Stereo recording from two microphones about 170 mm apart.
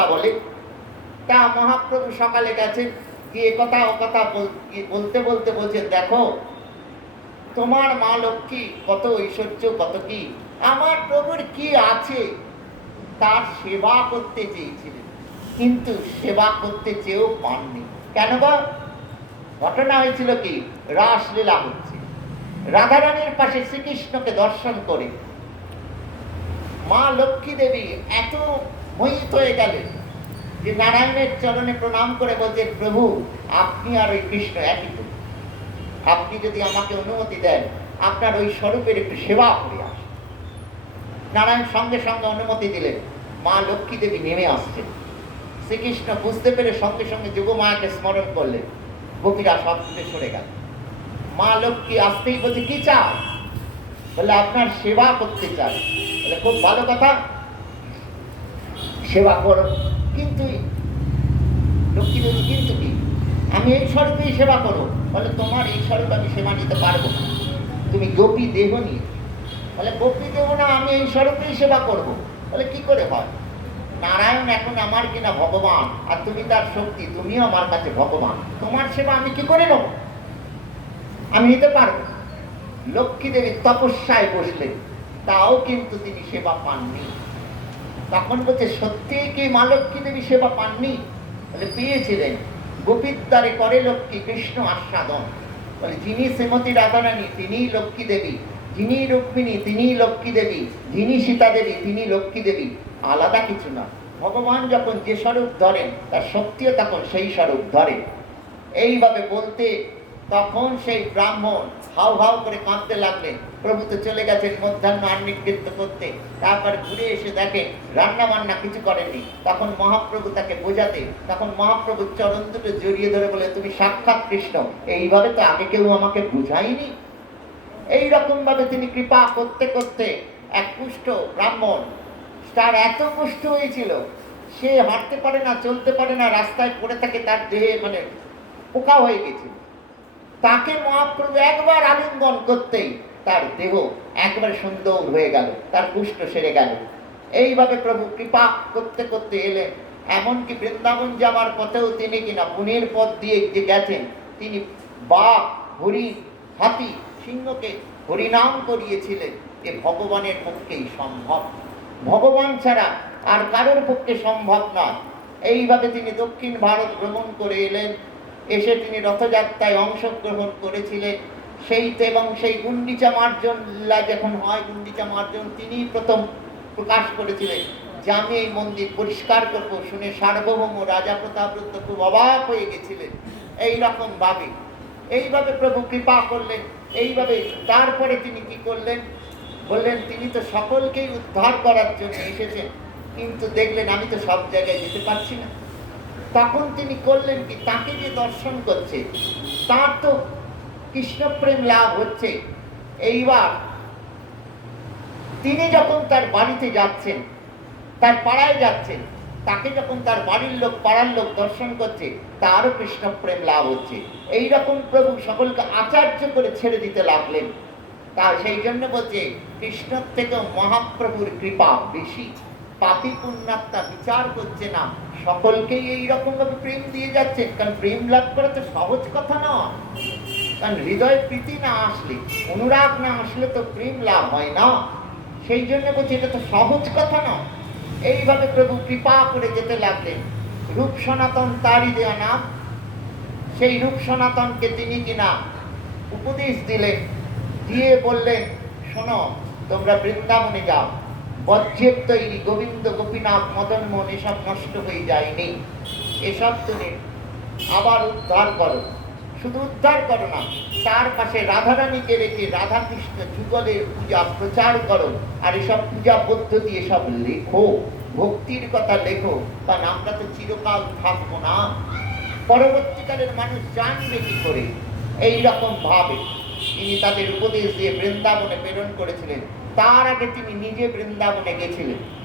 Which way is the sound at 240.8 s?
55° right (ahead or behind).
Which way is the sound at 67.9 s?
55° right (ahead or behind).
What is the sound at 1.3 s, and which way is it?
A woman's voice, 55° right (ahead or behind).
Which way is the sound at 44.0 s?
55° right (ahead or behind).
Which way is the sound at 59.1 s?
55° right (ahead or behind).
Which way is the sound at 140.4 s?
55° right (ahead or behind).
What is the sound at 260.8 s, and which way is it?
A woman's voice, 55° right (ahead or behind).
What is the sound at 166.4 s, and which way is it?
A man's voice, 55° right (ahead or behind).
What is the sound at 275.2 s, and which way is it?
A woman's voice, 55° right (ahead or behind).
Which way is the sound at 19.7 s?
55° right (ahead or behind).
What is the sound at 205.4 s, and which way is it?
A woman's voice, 55° right (ahead or behind).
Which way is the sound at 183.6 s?
50° right (ahead or behind).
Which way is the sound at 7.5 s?
55° right (ahead or behind).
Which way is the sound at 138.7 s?
55° right (ahead or behind).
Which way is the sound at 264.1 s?
55° right (ahead or behind).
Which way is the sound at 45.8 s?
55° right (ahead or behind).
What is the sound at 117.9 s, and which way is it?
Speech, 55° right (ahead or behind).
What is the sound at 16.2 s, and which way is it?
A woman's voice, 55° right (ahead or behind).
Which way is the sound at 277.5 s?
55° right (ahead or behind).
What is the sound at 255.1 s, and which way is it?
Speech, 55° right (ahead or behind).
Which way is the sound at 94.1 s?
55° right (ahead or behind).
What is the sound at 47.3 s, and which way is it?
Speech, 55° right (ahead or behind).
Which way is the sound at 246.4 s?
55° right (ahead or behind).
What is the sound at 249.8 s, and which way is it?
Speech, 55° right (ahead or behind).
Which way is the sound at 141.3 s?
55° right (ahead or behind).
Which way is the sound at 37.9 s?
55° right (ahead or behind).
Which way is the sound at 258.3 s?
50° right (ahead or behind).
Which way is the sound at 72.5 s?
55° right (ahead or behind).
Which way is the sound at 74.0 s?
55° right (ahead or behind).